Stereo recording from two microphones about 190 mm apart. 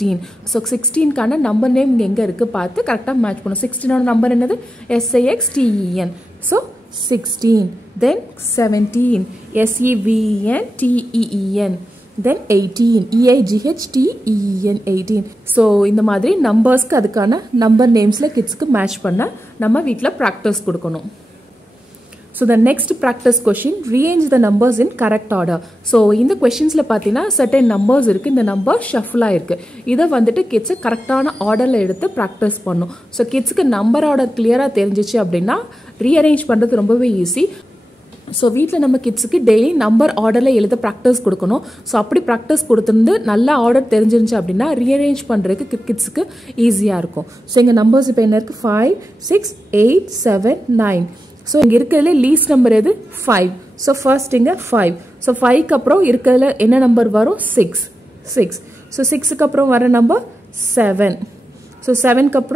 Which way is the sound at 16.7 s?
15° right (ahead or behind).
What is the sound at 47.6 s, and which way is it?
A woman's voice, 20° right (ahead or behind).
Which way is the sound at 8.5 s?
15° left (ahead or behind).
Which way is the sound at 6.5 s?
15° right (ahead or behind).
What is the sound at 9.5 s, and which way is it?
A woman's voice, 10° right (ahead or behind).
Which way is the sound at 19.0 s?
10° left (ahead or behind).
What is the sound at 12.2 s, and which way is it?
A woman's voice, 15° right (ahead or behind).